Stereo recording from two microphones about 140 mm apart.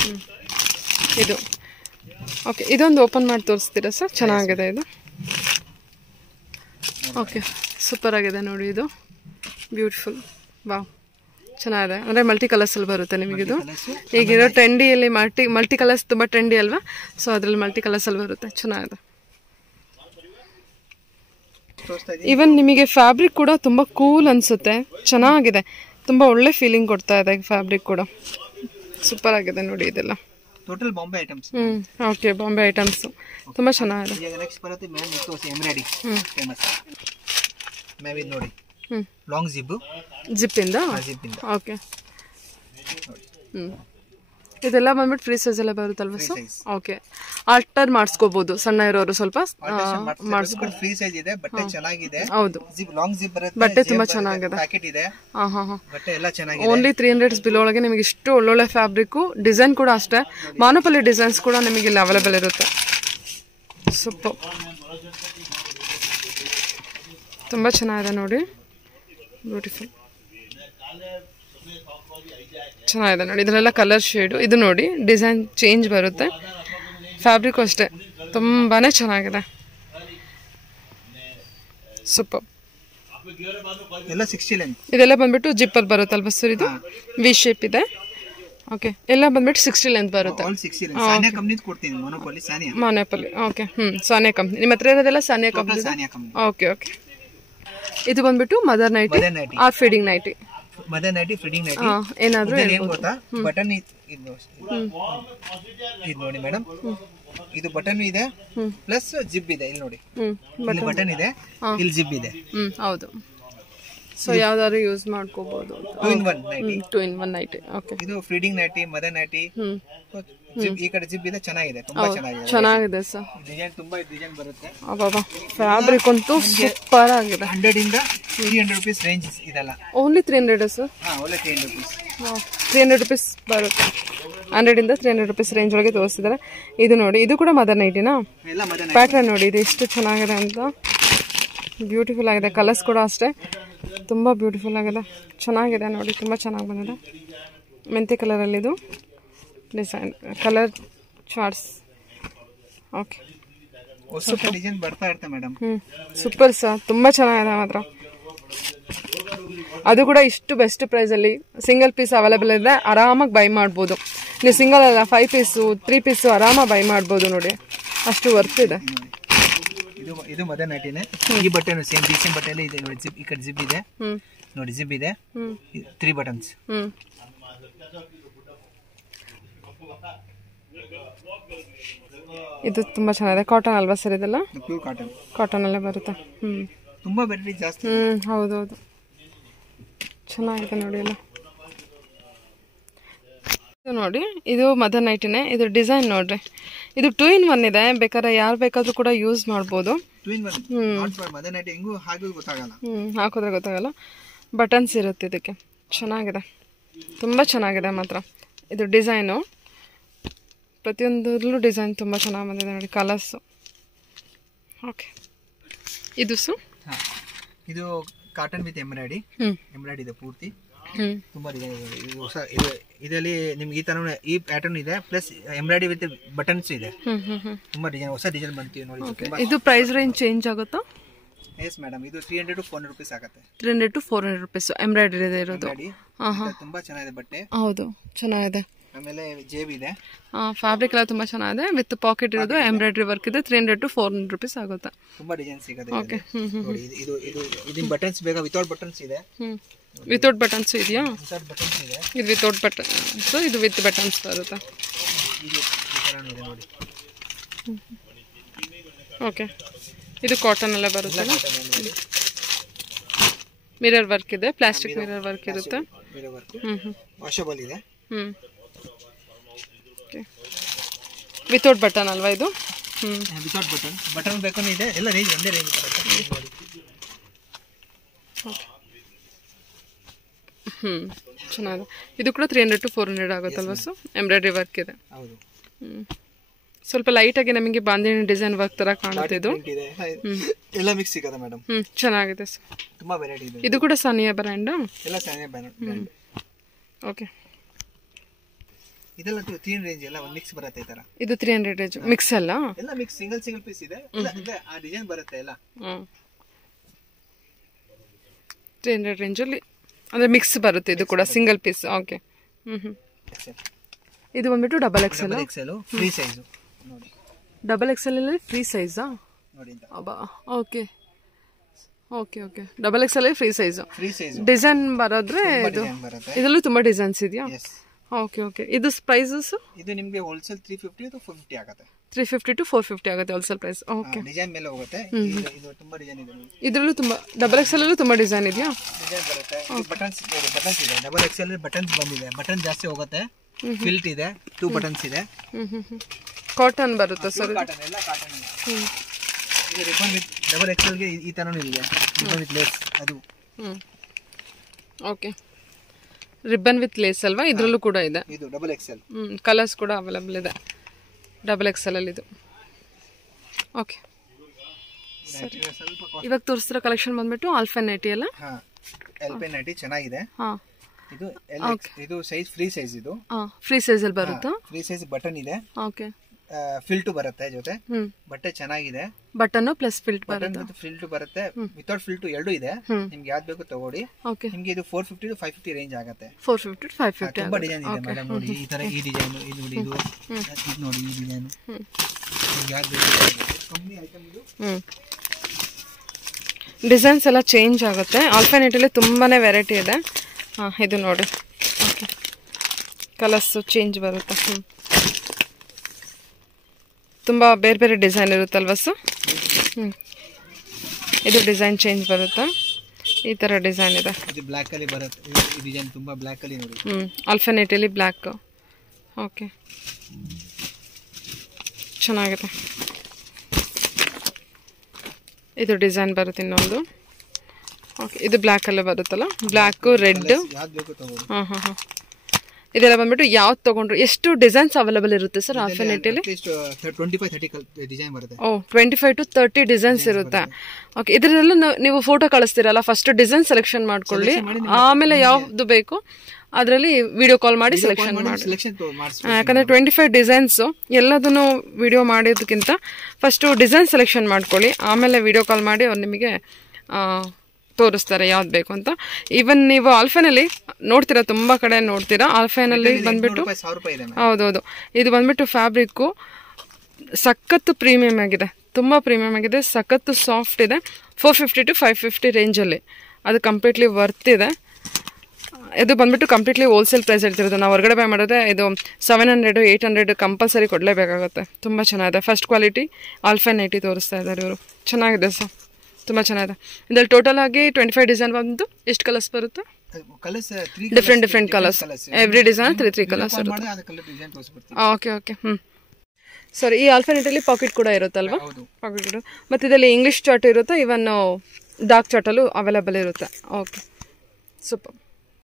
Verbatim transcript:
ಇದು ಓಕೆ, ಇದೊಂದು ಓಪನ್ ಮಾಡಿ ತೋರಿಸ್ತೀರಾ ಸರ್? ಚೆನ್ನಾಗಿದೆ ಇದು. ಓಕೆ, ಸೂಪರ್ ಆಗಿದೆ ನೋಡಿ, ಇದು ಬ್ಯೂಟಿಫುಲ್. ವಾವ್, ಚೆನ್ನಾಗಿದೆ. ಅಂದರೆ ಮಲ್ಟಿ ಕಲರ್ಸಲ್ಲಿ ಬರುತ್ತೆ ನಿಮಗಿದು. ಈಗಿರೋ ಟ್ರೆಂಡಿಯಲ್ಲಿ ಮಲ್ಟಿ ಮಲ್ಟಿ ಕಲರ್ಸ್ ತುಂಬ ಟ್ರೆಂಡಿ ಅಲ್ವಾ? ಸೊ ಅದರಲ್ಲಿ ಮಲ್ಟಿ ಕಲರ್ಸಲ್ಲಿ ಬರುತ್ತೆ, ಚೆನ್ನಾಗಿದೆ. ಈವನ್ ನಿಮಗೆ ಫ್ಯಾಬ್ರಿಕ್ ಕೂಡ ತುಂಬ ಕೂಲ್ ಅನಿಸುತ್ತೆ, ಚೆನ್ನಾಗಿದೆ, ತುಂಬ ಒಳ್ಳೆ ಫೀಲಿಂಗ್ ಕೊಡ್ತಾ ಇದೆ ಫ್ಯಾಬ್ರಿಕ್ ಕೂಡ. ಸೂಪರ್ ಆಗಿದೆ ನೋಡಿ ಇದೆಲ್ಲ. Total Bombay items. ಹ್ಮ್ ಓಕೆ, ಬಾಂಬೆ ಐಟಮ್ಸ್ ತುಂಬಾ ಚೆನ್ನಾಗಿದೆ. ಈಗ ನೆಕ್ಸ್ಟ್ ಬರುತ್ತೆ ಮ್ಯಾಮ್ ಇತ್ತು ಎಂಬ್ರಾಯ್ಡರಿ ಫೇಮಸ್ ಮ್ಯಾಮ್. ಇದು ನೋಡಿ ಹ್ಮ್ ಲಾಂಗ್ ಜಿಪ್ ಜಿಪ್ ಇಂದ ಜಿಪ್ ಇಂದ ಓಕೆ. ಹ್ಮ್ ಇದೆಲ್ಲ ಬಂದ್ಬಿಟ್ಟು ಫ್ರೀ ಸೈಜ್ ಎಲ್ಲ ಬರುತ್ತಲ್ವಾ ಸರ್? ಓಕೆ, ಆಲ್ಟರ್ ಮಾಡಿಸ್ಕೋಬಹುದು, ಸಣ್ಣ ಇರೋರು ಸ್ವಲ್ಪ ಮಾಡಿಸ್ಕೊಂಡು. ಫ್ರೀ ಸೈಜ್ ಇದೆ, ಬಟ್ಟೆ ಚೆನ್ನಾಗಿದೆ. ಹೌದು, ಜಿಪ್ ಲಾಂಗ್ ಜಿಪ್ ಬರುತ್ತೆ, ಬಟ್ಟೆ ತುಂಬಾ ಚೆನ್ನಾಗಿದೆ. ಪ್ಯಾಕೆಟ್ ಇದೆ. ಹಾ ಹಾ ಹಾ, ಬಟ್ಟೆ ಎಲ್ಲ ಚೆನ್ನಾಗಿದೆ. ಓನ್ಲಿ ತ್ರೀ ಹಂಡ್ರೆಡ್ಸ್ ಬಿಲೋ ಒಳಗೆ ನಿಮಗೆ ಇಷ್ಟು ಒಳ್ಳೊಳ್ಳೆ ಫ್ಯಾಬ್ರಿಕ್. ಡಿಸೈನ್ ಕೂಡ ಅಷ್ಟೇ, ಮಾನೋಪಲ್ಲಿ ಡಿಸೈನ್ಸ್ ಕೂಡ ನಿಮಗೆ ಇಲ್ಲಿ ಅವೈಲೇಬಲ್ ಇರುತ್ತೆ. ಸೂಪರ್, ತುಂಬಾ ಚೆನ್ನಾಗಿದೆ ನೋಡಿ, ಬ್ಯೂಟಿಫುಲ್, ಚೆನ್ನಾಗಿದೆ ನೋಡಿ. ಇದನ್ನೆಲ್ಲ ಕಲರ್ ಶೇಡು, ಇದು ನೋಡಿ ಡಿಸೈನ್ ಚೇಂಜ್ ಬರುತ್ತೆ. ಫ್ಯಾಬ್ರಿಕ್ ಅಷ್ಟೇ ತುಂಬಾನೇ ಚೆನ್ನಾಗಿದೆ. ಸೂಪರ್. ಇದೆಲ್ಲ ಬಂದ್ಬಿಟ್ಟು ಜಿಪ್ಪರ್ ಬರುತ್ತಲ್ವಾ ಸರ್? ಇದು ವಿ ಶೇಪ್ ಇದೆ. ಓಕೆ, ಎಲ್ಲ ಬಂದ್ಬಿಟ್ಟು ಸಿಕ್ಸ್ಟಿ ಲೆಂತ್ ಬರುತ್ತೆ. ಮಾನೋಪಲ್ಲಿ. ಓಕೆ, ಹ್ಮ್ ಸಾನಿಯಾ ಕಂಪ್ನಿ. ನಿಮ್ಮ ಹತ್ರ ಇರೋದೆಲ್ಲ ಸಾನಿಯಾ ಕಂಪ್ನಿ. Okay okay. ಇದು ಬಂದ್ಬಿಟ್ಟು mother nighty R feeding nighty. Mother nighty feeding nighty ಏನಾದ್ರೂ ಏನು ಗೊತ್ತಾ? ಬಟನ್ ಇದು ಇದು ನೋಡಿ ಮೇಡಮ್, ಇದು ಬಟನ್ ಇದೆ ಪ್ಲಸ್ ಜಿಪ್ ಇದೆ. ಇಲ್ಲಿ ನೋಡಿ, ಇಲ್ಲಿ ಬಟನ್ ಇದೆ, ಇಲ್ಲಿ ಜಿಪ್ ಇದೆ. ಹ್ಮ್ ಹೌದು. ಸೊ ಯಾವ್ದಾದ್ರು ಯೂಸ್ ಮಾಡ್ಕೋಬಹುದು. Two in one nighty. Two in one nighty. Okay, ಇದು ಫೀಡಿಂಗ್ ನೈಟಿ, ಮದರ್ ನೈಟಿ. ಹ್ಮ್ ಈ ಕಡೆ ಜಿಪ್ ಇದೆ, ಚೆನ್ನಾಗಿದೆ, ತುಂಬಾ ಚೆನ್ನಾಗಿದೆ. ಚೆನ್ನಾಗಿದೆ ಸರ್, ಡಿಸೈನ್ ತುಂಬಾ ಡಿಸೈನ್ ಬರುತ್ತೆ. ಅಬ್ಬಾ, ಫ್ಯಾಬ್ರಿಕ್ ಅಂತೂ ಸೂಪರ್ ಆಗಿದೆ. ಹಂಡ್ರೆಡ್ ಇಂದ ತ್ರೀ ಹಂಡ್ರೆಡ್ ರುಪೀಸ್ ರೇಂಜ್ ಇದೆಲ್ಲ. Only three hundred sir? ಹಾ, only three hundred rupees. Three hundred rupees ಬರುತ್ತೆ. ಹಂಡ್ರೆಡ್ ಇಂದ ತ್ರೀ ಹಂಡ್ರೆಡ್ ರುಪೀಸ್ ರೇಂಜ್ ಒಳಗೆ ತೋರಿಸಿದ್ದಾರೆ. ಇದು ನೋಡಿ, ಇದು ಕೂಡ ಮದರ್ ನೈಟಿನಾ? ಪ್ಯಾಟರ್ನ್ ನೋಡಿ, ಇದು ಎಷ್ಟು ಚೆನ್ನಾಗಿದೆ ಅಂತ. ಬ್ಯೂಟಿಫುಲ್ ಆಗಿದೆ. ಕಲರ್ಸ್ ಕೂಡ ಅಷ್ಟೇ ತುಂಬಾ ಬ್ಯೂಟಿಫುಲ್ ಆಗಿದೆ, ಚೆನ್ನಾಗಿದೆ ನೋಡಿ, ತುಂಬಾ ಚೆನ್ನಾಗಿ ಬಂದಿದೆ. ಮೆಂತೆ ಕಲರ್ ಅಲ್ಲಿ ಇದು design, colour charts. Okay, super design ಬರ್ತಾ ಇರುತ್ತೆ ಮೇಡಮ್. ಹ್ಮ್ ಸೂಪರ್ ಸರ್, ತುಂಬಾ ಚೆನ್ನಾಗಿದೆ ಮಾತ್ರ. ಅದು ಕೂಡ ಇಷ್ಟು ಬೆಸ್ಟ್ ಪ್ರೈಸ್ ಅಲ್ಲಿ ಸಿಂಗಲ್ ಪೀಸ್ ಅವೈಲೇಬಲ್ ಇದೆ, ಆರಾಮಾಗಿ ಬೈ ಮಾಡ್ಬೋದು. ನೀವು ಸಿಂಗಲ್ ಅಲ್ಲ, ಫೈವ್ ಪೀಸು ತ್ರೀ ಪೀಸು ಆರಾಮಾಗಿ ಬೈ ಮಾಡ್ಬೋದು ನೋಡಿ, ಅಷ್ಟು ವರ್ತ್ ಇದೆ. ಇದು ಇದು ಮದರ್ ನೈಟಿನೇ. ಈ ಬಟನ್ ಸೇಮ್ ಡಿಸೈನ್ ಬಟ್ಟೆಲ್ಲ ಇದೆ ನೋಡಿ. ಜಿಪ್ ಈ ಕಡೆ ಜಿಪ್ ಇದೆ ನೋಡಿ, ಜಿಪ್ ಇದೆ, ತ್ರೀ ಬಟನ್ಸ್. ಹ್ಮ್ ಇದು ತುಂಬಾ ಚೆನ್ನಾಗಿದೆ. ಕಾಟನ್ ಅಲ್ವಾ ಸರ್ ಇದೆಲ್ಲ? Pure cotton. ಕಾಟನ್ ಅಲ್ಲೇ ಬರುತ್ತೆ. ಹ್ಮ್ ತುಂಬಾ ಬೆಲೆ ಜಾಸ್ತಿ. ಹ್ಮ್ ಹೌದೌದು, ಚೆನ್ನಾಗಿದೆ ನೋಡಿ ಎಲ್ಲ. ಇದು ನೋಡಿ, ಇದು ಮದರ್ ನೈಟಿನೇ. ಇದು ಡಿಸೈನ್ ನೋಡ್ರಿ, ಇದು ಟೂ ಇನ್ ಒನ್ ಇದೆ, ಬೇಕಾದ್ರೆ ಯಾರು ಬೇಕಾದ್ರೂ ಕೂಡ ಯೂಸ್ ಮಾಡ್ಬೋದು. ಹ್ಮ್ ಹಾಕಿದ್ರೆ ಗೊತ್ತಾಗಲ್ಲ. ಬಟನ್ಸ್ ಇರುತ್ತೆ ಇದಕ್ಕೆ, ಚೆನ್ನಾಗಿದೆ, ತುಂಬಾ ಚೆನ್ನಾಗಿದೆ ಮಾತ್ರ. ಇದು ಡಿಸೈನು ಪ್ರತಿಯೊಂದರಲ್ಲೂ ಡಿಸೈನ್ ತುಂಬ ಚೆನ್ನಾಗಿ ಬಂದಿದೆ ನೋಡಿ, ಕಲರ್ಸು. ಓಕೆ, ಇದು ಸು ಇದು ಕಾಟನ್ ವಿತ್ ಎಂಬ್ರಾಯ್ಡಿ. ಎಂಬ್ರಾಯ್ಡಿ ಇದೆ ಪೂರ್ತಿ, ತುಂಬಾ ಡಿಸೈನ್ ಇದೆ. ಇದು ಹೊಸ ಇದು ಇದರಲ್ಲಿ ನಿಮ್ಗೆ ಈ ತರ ಈ ಪ್ಯಾಟರ್ನ್ ಇದೆ, ಪ್ಲಸ್ ಎಂಬ್ರಾಯ್ಡಿ ವಿತ್ ಬಟನ್ಸ್ ಇದೆ. ತುಂಬಾ ಡಿಸೈನ್, ಹೊಸ ಡಿಸೈನ್ ಬಂತು ನೋಡಿ. ಇದು ಪ್ರೈಸ್ ರೇಂಜ್ ಚೇಂಜ್ ಆಗುತ್ತಾ? ಎಸ್ ಮೇಡಮ್, ಇದು three hundred to four hundred rupees ಆಗುತ್ತೆ. Three hundred to four hundred rupees embroidery ಇದೆ ಇರೋದು. ತುಂಬಾ ಚೆನ್ನಾಗಿದೆ ಬಟ್ಟೆ. ಹೌದು, ಚೆನ್ನಾಗಿದೆ. ಆಮೇಲೆ ಜೇಬ್ ಇದೆ. ಫ್ಯಾಬ್ರಿಕ್ ಎಲ್ಲ ತುಂಬಾ ಚೆನ್ನಾಗಿದೆ, ವಿತ್ ಪಾಕೆಟ್ ಇರೋದು, ಎಂಬ್ರಾಯ್ಡರಿ ವರ್ಕ್ ಇದೆ. Three hundred to four hundred rupees ಆಗುತ್ತೆ. ತುಂಬಾ ಡಿಸೈನ್ ಸಿಗುತ್ತೆ. ಓಕೆ, ಇದು ಇದು ಇದನ್ನ ಬಟನ್ಸ್ ಬೇಕಾ? ವಿತೌಟ್ ಬಟನ್ಸ್ ಇದೆ. ವಿತೌಟ್ ಬಟನ್ಸ್ ಇದೆಯಾ? ವಿತೌಟ್ ಬಟನ್ಸ್ ಇದೆ. ಇದು ವಿತೌಟ್ ಬಟನ್ಸ್, ಇದು ವಿತ್ ಬಟನ್ಸ್ ಬರುತ್ತೆ. ಇದು ಈ ತರ ಇದೆ ನೋಡಿ. ಓಕೆ, ಇದು ಕಾಟನ್ ಅಲ್ಲೇ ಬರುತ್ತೆ. ಮಿರರ್ ವರ್ಕ್ ಇದೆ, ಪ್ಲಾಸ್ಟಿಕ್ ಮಿರರ್ ವರ್ಕ್ ಇರುತ್ತೆ. ಹ್ಮ್ ಹ್ಮ್ ವಾಷಬಲ್ ಇದೆ. ಹ್ಮ್ ಓಕೆ ವಿತೌಟ್ ಬಟನ್ ಅಲ್ವಾ ಇದು? ಹ್ಞೂ ವಿತೌಟ್ ಬಟನ್. ಬಟನ್ ಬೇಕು ಇದೆ, ಎಲ್ಲ ರೇಂಜ್ ಒಂದೇ ರೇಂಜ್ ಬರುತ್ತೆ. ಹ್ಞೂ ಚೆನ್ನಾಗಿದೆ. ಇದು ಕೂಡ three hundred to four hundred ಆಗುತ್ತಲ್ವ? So embroidery work ಇದೆ. ಹೌದು. ಹ್ಞೂ ಸ್ವಲ್ಪ ಲೈಟಾಗಿ ನಮಗೆ ಬಾಂಧಣಿ ಡಿಸೈನ್ ವರ್ಕ್ ಥರ ಕಾಣುತ್ತೆ ಇದು. ಎಲ್ಲ ಮಿಕ್ಸ್ ಸಿಗುತ್ತೆ ಮೇಡಮ್. ಹ್ಞೂ ಚೆನ್ನಾಗಿದೆ ಸರ್. ತುಂಬ ವೆರೈಟಿ ಇದೆ. ಇದು ಕೂಡ ಸಾನಿಯಾ ಬ್ರ್ಯಾಂಡ್? ಎಲ್ಲ ಸಾನಿಯಾ ಬ್ರ್ಯಾಂಡ್. ಓಕೆ ಇದೆಲ್ಲ ತ್ರೀ ಹಂಡ್ರೆಡ್ ರೇಂಜ್ ಎಲ್ಲ ಒಂದು ಮಿಕ್ಸ್ ಬರುತ್ತೆ ಈ ತರ. ಇದು ತ್ರೀ ಹಂಡ್ರೆಡ್ ರೇಂಜ್ ಮಿಕ್ಸ್ ಅಲ್ಲ? ಎಲ್ಲ ಮಿಕ್ಸ್ ಸಿಂಗಲ್ ಸಿಂಗಲ್ ಪೀಸ್ ಇದೆ. ಇಲ್ಲ ಆ ಡಿಸೈನ್ ಬರುತ್ತೆ ಎಲ್ಲ. ಹ್ಮ್ ತ್ರೀ ಹಂಡ್ರೆಡ್ ರೇಂಜ್ ಅಲ್ಲಿ ಅಂದ್ರೆ ಮಿಕ್ಸ್ ಬರುತ್ತೆ. ಇದು ಕೂಡ ಸಿಂಗಲ್ ಪೀಸ್. ಓಕೆ. ಹ್ಮ್ ಹ್ಮ್ ಇದು ಬಂದ್ಬಿಟ್ಟು double XL. Double XL free size ನೋಡಿ. ಡಬಲ್ ಎಕ್ಸೆಲ್ ಅಲ್ಲಿ ಫ್ರೀ ಸೈಜಾ ನೋಡಿ ಅಬ್ಬಾ. Okay okay okay double XL ಅಲ್ಲಿ free size. Free size design ಬರೋದ್ರೆ ಇದು ಇದರಲ್ಲೂ ತುಂಬಾ ಡಿಸೈನ್ಸ್ ಇದೆಯಾ? ಓಕೆ ಓಕೆ ಇದು ಪ್ರೈಸಸ್? ಇದು ನಿಮಗೆ wholesale three fifty to four fifty ಆಗುತ್ತೆ. Three fifty to four fifty ಆಗುತ್ತೆ ಹೋಲ್ಸೇಲ್ ಪ್ರೈಸ್. ಓಕೆ ಡಿಸೈನ್ ಮೇಲೆ ಹೋಗುತ್ತೆ. ಇದು ತುಂಬಾ ಡಿಸೈನ್ ಇದೆ. ಇದರಲ್ಲೂ ತುಂಬಾ ಡಬಲ್ ಎಕ್ಸೆಲ್ ಅಲ್ಲೂ ತುಂಬಾ ಡಿಸೈನ್ ಇದೆಯಾ? ಡಿಸೈನ್ ಬರುತ್ತೆ. ಬಟನ್ಸ್ ಬಟನ್ಸ್ ಇದೆ. ಡಬಲ್ ಎಕ್ಸೆಲ್ ಅಲ್ಲಿ ಬಟನ್ಸ್ ಬಂದಿದೆ. ಬಟನ್ ಜಾಸ್ತಿ ಹೋಗುತ್ತೆ. ಫಿಲ್ಟ್ ಇದೆ. ಟೂ ಬಟನ್ಸ್ ಇದೆ. ಕಾಟನ್ ಬರುತ್ತೆ ಸರ್? ಕಾಟನ್ ಎಲ್ಲ ಕಾಟನ್ ಇದೆ. ಇದು ರಿಬನ್ ವಿತ್ ಡಬಲ್ ಎಕ್ಸೆಲ್ ಗೆ ಈ ತರನೂ ಇದೆ. ರಿಬನ್ ವಿತ್ ಲೇಸ್ ಅದು. ಓಕೆ ರಿಬ್ಬನ್ ವಿತ್ ಲೇಸ್ ಅಲ್ವಾ? ಇದರಲ್ಲೂ ಕೂಡ ಇದೆ. ಇದು ಡಬಲ್ ಎಕ್ಸೆಲ್. ಹ್ಮ್ ಕಲರ್ಸ್ ಕೂಡ ಅವೈಲೇಬಲ್ ಇದೆ ಡಬಲ್ ಎಕ್ಸೆಲ್ ಅಲ್ಲಿ ಇದು. ಓಕೆ ಇವಾಗ ತೋರಿಸ್ತಿರೋ ಕಲೆಕ್ಷನ್ ಬಂದ್ಬಿಟ್ಟು ಆಲ್ಫಾ ನೈಟಿ ಅಲ್ಲ? ಹಾ ಆಲ್ಫಾ ನೈಟಿ ಚೆನ್ನಾಗಿದೆ. ಹಾ ಇದು ಇದು ಸೈಜ್ ಫ್ರೀ ಸೈಜ್. ಇದು ಹಾ ಫ್ರೀ ಸೈಜ್ ಅಲ್ಲಿ ಬರುತ್ತಾ? ಫ್ರೀ ಸೈಜ್ ಬಟನ್ ಇದೆ. ಓಕೆ ಫಿಲ್ಟ್ ಬರುತ್ತೆ ಜೊತೆ. ಬಟ್ಟೆ ಚೆನ್ನಾಗಿದೆ. ಬಟನ್ ಪ್ಲಸ್ ಫಿಲ್ಟ್ ಬರುತ್ತೆ. ಫಿಲ್ಟ್ ಬರುತ್ತೆ ವಿತೌಟ್ ಫಿಲ್ಟ್ ಎರಡು ಇದೆ. ನಿಮ್ಗೆ ಯಾವ್ದು ಬೇಕು ತಗೊಳ್ಳಿ. ನಿಮ್ಗೆ ಇದು four fifty to five fifty range ಆಗುತ್ತೆ. Four fifty to five fifty ತುಂಬಾ ಡಿಸೈನ್ ಇದೆ ಮೇಡಮ್. ನೋಡಿ ಈ ತರ ಈ ಡಿಸೈನ್ ಇದು ನೋಡಿ. ಇದು ಇದು ನೋಡಿ ಈ ಡಿಸೈನ್ ನಿಮ್ಗೆ ಯಾವ್ದು ಬೇಕು ಕಂಪನಿ ಐಟಮ್ ಇದು. ಡಿಸೈನ್ಸ್ ಎಲ್ಲ ಚೇಂಜ್ ಆಗುತ್ತೆ. ಆಲ್ಫಾ ನೈಟಲ್ಲಿ ತುಂಬಾನೇ ವೆರೈಟಿ ಇದೆ. ಹಾ ಇದು ನೋಡಿ. ಓಕೆ ಕಲರ್ಸ್ ಚೇಂಜ್ ಬರುತ್ತೆ. ಹ್ಮ್ ತುಂಬ ಬೇರೆ ಬೇರೆ ಡಿಸೈನ್ ಇರುತ್ತಲ್ವ ಸರ್? ಹ್ಞೂ ಇದು ಡಿಸೈನ್ ಚೇಂಜ್ ಬರುತ್ತಾ? ಈ ಥರ ಡಿಸೈನ್ ಇದೆ. ಇದು ಬ್ಲ್ಯಾಕ್ ಅಲ್ಲಿ ಬರುತ್ತೆ. ಈ ಡಿಸೈನ್ ತುಂಬ ಬ್ಲ್ಯಾಕ್ ಅಲ್ಲಿ ನೋಡಿ. ಹ್ಞೂ ಆಲ್ಫಾ ನೈಟಲ್ಲಿ ಬ್ಲ್ಯಾಕ್. ಓಕೆ ಚೆನ್ನಾಗಿದೆ. ಇದು ಡಿಸೈನ್ ಬರುತ್ತೆ ಇನ್ನೊಂದು. ಓಕೆ ಇದು ಬ್ಲ್ಯಾಕ್ ಅಲ್ಲೇ ಬರುತ್ತಲ್ಲ? Black red. ಹಾಂ ಹಾಂ ಹಾಂ ಇದೆಲ್ಲ ಬಂದ್ಬಿಟ್ಟು ಯಾವ್ದು ತಗೊಂಡ್ರು ಎಷ್ಟು ಡಿಸೈನ್ಸ್ ಅವೈಲೇಬಲ್ ಇರುತ್ತೆ sir alpha ನೈಟಿಲಿ? O twenty five to thirty designs ಇರುತ್ತೆ. ಓಕೆ ಇದರಲ್ಲೂ ನೀವು ಫೋಟೋ ಕಳಿಸ್ತೀರಲ್ಲ, ಫಸ್ಟ್ ಡಿಸೈನ್ ಸೆಲೆಕ್ಷನ್ ಮಾಡ್ಕೊಳ್ಳಿ, ಆಮೇಲೆ ಯಾವ್ದು ಬೇಕು ಅದರಲ್ಲಿ ವಿಡಿಯೋ ಕಾಲ್ ಮಾಡಿ ಸೆಲೆಕ್ಷನ್ ಮಾಡಿ. ಯಾಕಂದ್ರೆ ಟ್ವೆಂಟಿ ಫೈವ್ ಡಿಸೈನ್ಸ್ ಎಲ್ಲದನ್ನು ವಿಡಿಯೋ ಮಾಡೋದಕ್ಕಿಂತ ಫಸ್ಟ್ ಡಿಸೈನ್ ಸೆಲೆಕ್ಷನ್ ಮಾಡ್ಕೊಳ್ಳಿ, ಆಮೇಲೆ ವಿಡಿಯೋ ಕಾಲ್ ಮಾಡಿ ಅವ್ರು ನಿಮಗೆ ತೋರಿಸ್ತಾರೆ ಯಾವ್ದು ಬೇಕು ಅಂತ. ಈವನ್ ನೀವು ಆಲ್ಫಾನಲ್ಲಿ ನೋಡ್ತೀರಾ, ತುಂಬಾ ಕಡೆ ನೋಡ್ತೀರಾ ಆಲ್ಫಾನಲ್ಲಿ ಬಂದ್ಬಿಟ್ಟು. ಹೌದೌದು ಇದು ಬಂದ್ಬಿಟ್ಟು ಫ್ಯಾಬ್ರಿಕ್ ಸಖತ್ತು ಪ್ರೀಮಿಯಂ ಆಗಿದೆ, ತುಂಬಾ ಪ್ರೀಮಿಯಂ ಆಗಿದೆ, ಸಖತ್ತು ಸಾಫ್ಟ್ ಇದೆ. Four fifty to five fifty ರೇಂಜಲ್ಲಿ ಅದು ಕಂಪ್ಲೀಟ್ಲಿ ವರ್ತ್ ಇದೆ. ಇದು ಬಂದ್ಬಿಟ್ಟು ಕಂಪ್ಲೀಟ್ಲಿ ಹೋಲ್ಸೇಲ್ ಪ್ರೈಸ್ ಇರ್ತಿರೋದು. ನಾವು ಹೊರಗಡೆ ಬೈ ಮಾಡಿದ್ರೆ ಇದು seven hundred eight hundred compulsory ಕೊಡಲೇಬೇಕಾಗುತ್ತೆ. ತುಂಬ ಚೆನ್ನಾಗಿದೆ, ಫಸ್ಟ್ ಕ್ವಾಲಿಟಿ ಆಲ್ಫಾ ನೈಟಿ ತೋರಿಸ್ತಾ ಇದ್ದಾರೆ ಇವರು. ಚೆನ್ನಾಗಿದೆ ಸರ್, ತುಂಬ ಚೆನ್ನಾಗಿದೆ. ಇದರಲ್ಲಿ ಟೋಟಲ್ ಆಗಿ ಟ್ವೆಂಟಿ ಫೈವ್ ಡಿಸೈನ್ ಬಂದು ಎಷ್ಟು ಕಲರ್ಸ್ ಬರುತ್ತೆ? Different different colours, every design three three colours ಇರುತ್ತೆ. ಓಕೆ ಓಕೆ ಹ್ಞೂ ಸರ್. ಈ ಆಲ್ಫಾ ನೈಟಲ್ಲಿ ಪಾಕೆಟ್ ಕೂಡ ಇರುತ್ತಲ್ವಾ? ಪಾಕೆಟ್ ಕೂಡ. ಮತ್ತು ಇದರಲ್ಲಿ ಇಂಗ್ಲೀಷ್ ಚಾರ್ಟ್ ಇರುತ್ತೆ, ಇವನ್ ಡಾರ್ಕ್ ಚಾರ್ಟಲ್ಲೂ ಅವೈಲೇಬಲ್ ಇರುತ್ತೆ. Okay super.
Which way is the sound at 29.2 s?
5° right (ahead or behind).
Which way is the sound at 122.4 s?
30° right (ahead or behind).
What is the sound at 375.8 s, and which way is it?
Speech, 20° right (ahead or behind).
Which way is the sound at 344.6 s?
20° right (ahead or behind).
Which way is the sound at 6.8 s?
35° right (ahead or behind).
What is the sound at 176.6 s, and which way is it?
Speech, 20° right (ahead or behind).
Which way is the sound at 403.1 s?
5° right (ahead or behind).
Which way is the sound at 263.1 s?
15° left (ahead or behind).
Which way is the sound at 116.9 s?
30° right (ahead or behind).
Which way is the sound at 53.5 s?
15° right (ahead or behind).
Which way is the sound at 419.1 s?
10° right (ahead or behind).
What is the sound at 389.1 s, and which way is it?
Speech, 10° right (ahead or behind).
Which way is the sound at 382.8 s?
20° right (ahead or behind).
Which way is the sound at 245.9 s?
25° right (ahead or behind).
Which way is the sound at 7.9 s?
10° right (ahead or behind).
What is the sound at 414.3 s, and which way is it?
Speech, 30° right (ahead or behind).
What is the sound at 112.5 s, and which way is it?
Speech, 10° right (ahead or behind).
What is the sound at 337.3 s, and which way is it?
Speech, 30° right (ahead or behind).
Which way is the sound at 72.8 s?
5° right (ahead or behind).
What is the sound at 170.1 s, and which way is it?
A woman's voice, 25° right (ahead or behind).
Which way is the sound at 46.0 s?
15° right (ahead or behind).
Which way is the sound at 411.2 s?
10° right (ahead or behind).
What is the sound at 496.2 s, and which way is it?
Speech, 5° right (ahead or behind).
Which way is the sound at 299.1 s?
Centre (ahead or behind).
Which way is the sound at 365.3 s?
15° right (ahead or behind).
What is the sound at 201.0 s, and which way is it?
Speech, 20° left (ahead or behind).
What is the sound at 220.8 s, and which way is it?
A man's voice, 15° right (ahead or behind).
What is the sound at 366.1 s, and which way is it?
Speech, 10° right (ahead or behind).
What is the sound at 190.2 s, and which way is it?
Speech, 25° right (ahead or behind).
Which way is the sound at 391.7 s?
20° right (ahead or behind).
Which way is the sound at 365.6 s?
25° right (ahead or behind).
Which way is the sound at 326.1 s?
30° right (ahead or behind).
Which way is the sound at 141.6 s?
10° right (ahead or behind).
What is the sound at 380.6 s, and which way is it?
Speech, 5° right (ahead or behind).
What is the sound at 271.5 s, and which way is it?
Speech, 10° right (ahead or behind).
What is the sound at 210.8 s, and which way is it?
Speech, 10° right (ahead or behind).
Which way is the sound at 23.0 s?
5° right (ahead or behind).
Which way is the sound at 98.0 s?
10° right (ahead or behind).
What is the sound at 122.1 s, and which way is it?
Speech, 15° right (ahead or behind).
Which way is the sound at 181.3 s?
90° right.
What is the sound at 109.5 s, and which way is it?
Speech, 30° right (ahead or behind).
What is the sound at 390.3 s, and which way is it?
Speech, 20° right (ahead or behind).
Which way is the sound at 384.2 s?
25° right (ahead or behind).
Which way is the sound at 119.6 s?
35° right (ahead or behind).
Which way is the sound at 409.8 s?
5° left (ahead or behind).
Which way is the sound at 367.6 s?
15° right (ahead or behind).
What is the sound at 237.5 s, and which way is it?
Speech, 60° right (ahead or behind).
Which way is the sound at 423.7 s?
90° right.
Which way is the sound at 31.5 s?
15° right (ahead or behind).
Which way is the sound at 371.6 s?
20° right (ahead or behind).